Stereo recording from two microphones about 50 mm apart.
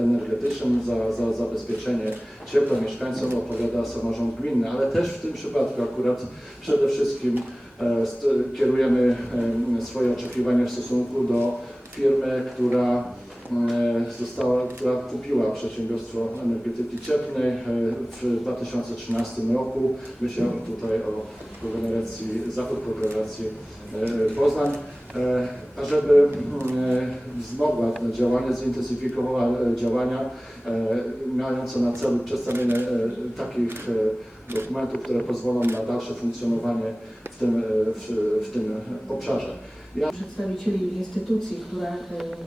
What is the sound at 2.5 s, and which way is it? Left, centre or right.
A man's voice, centre.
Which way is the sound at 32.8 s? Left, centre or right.
Centre.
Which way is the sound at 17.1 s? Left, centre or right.
Centre.